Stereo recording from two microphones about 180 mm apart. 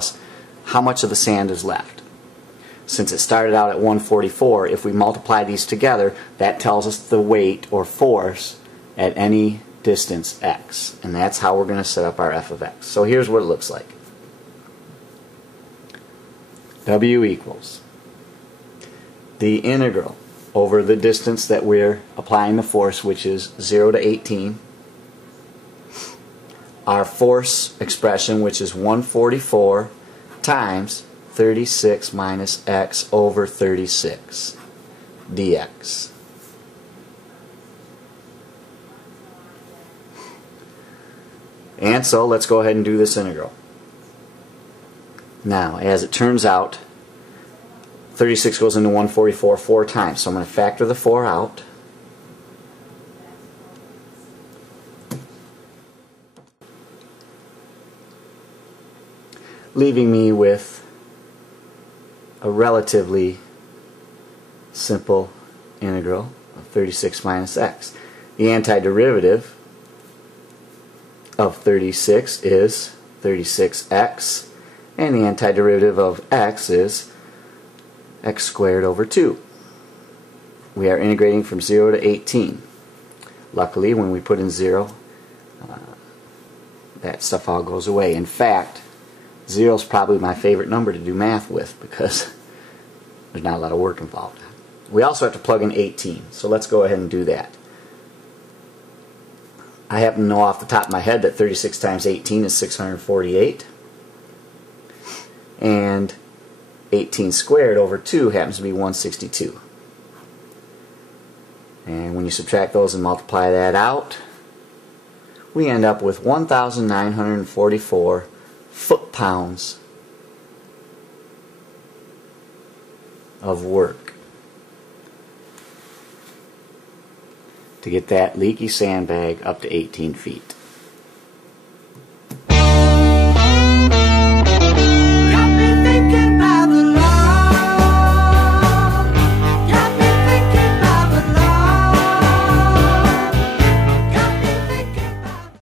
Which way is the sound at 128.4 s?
Centre (ahead or behind).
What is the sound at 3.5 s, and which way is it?
Speech, 20° left (ahead or behind).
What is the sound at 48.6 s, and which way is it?
Speech, 20° left (ahead or behind).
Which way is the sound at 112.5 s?
20° left (ahead or behind).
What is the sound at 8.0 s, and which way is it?
Speech, 20° left (ahead or behind).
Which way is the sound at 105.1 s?
5° left (ahead or behind).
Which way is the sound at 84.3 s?
Centre (ahead or behind).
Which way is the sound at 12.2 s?
20° left (ahead or behind).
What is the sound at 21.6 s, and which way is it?
Speech, 20° left (ahead or behind).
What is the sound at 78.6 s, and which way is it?
Speech, 15° left (ahead or behind).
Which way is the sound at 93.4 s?
25° left (ahead or behind).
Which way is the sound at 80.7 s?
15° left (ahead or behind).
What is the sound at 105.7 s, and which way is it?
Speech, 5° left (ahead or behind).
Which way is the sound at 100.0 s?
20° left (ahead or behind).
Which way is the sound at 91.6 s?
5° left (ahead or behind).